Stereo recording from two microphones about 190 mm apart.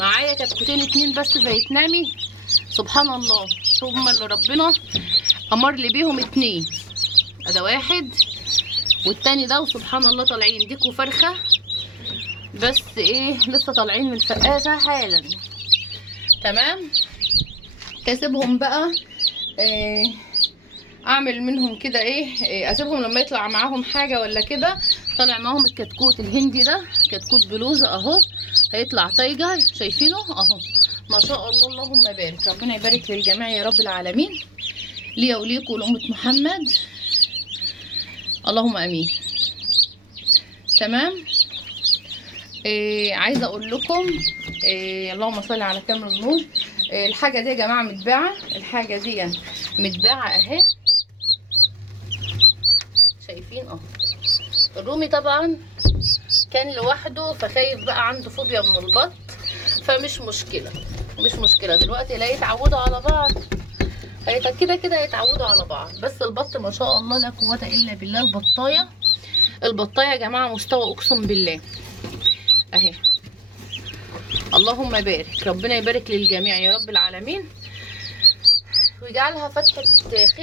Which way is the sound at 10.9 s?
Centre (ahead or behind).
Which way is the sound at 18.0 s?
5° left (ahead or behind).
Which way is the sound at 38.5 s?
Centre (ahead or behind).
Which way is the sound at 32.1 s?
20° left (ahead or behind).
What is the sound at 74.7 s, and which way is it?
Speech, 5° right (ahead or behind).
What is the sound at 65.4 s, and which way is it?
Speech, 10° right (ahead or behind).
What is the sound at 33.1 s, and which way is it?
Speech, 10° left (ahead or behind).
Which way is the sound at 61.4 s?
20° right (ahead or behind).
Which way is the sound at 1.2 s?
10° right (ahead or behind).